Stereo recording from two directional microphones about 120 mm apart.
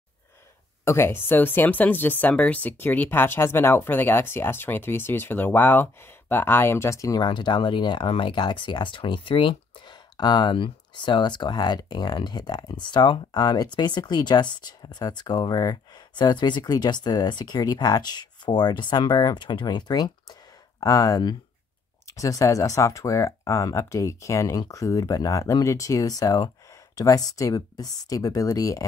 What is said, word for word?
Okay, so Samsung's December security patch has been out for the Galaxy S twenty-three series for a little while, but I am just getting around to downloading it on my Galaxy S twenty-three. Um, so let's go ahead and hit that install. Um, it's basically just, so let's go over, so it's basically just the security patch for December of twenty twenty-three. Um, so it says a software um, update can include but not limited to, so device stab stability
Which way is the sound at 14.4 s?
40° left (ahead or behind).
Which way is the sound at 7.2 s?
40° left (ahead or behind).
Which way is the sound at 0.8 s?
20° left (ahead or behind).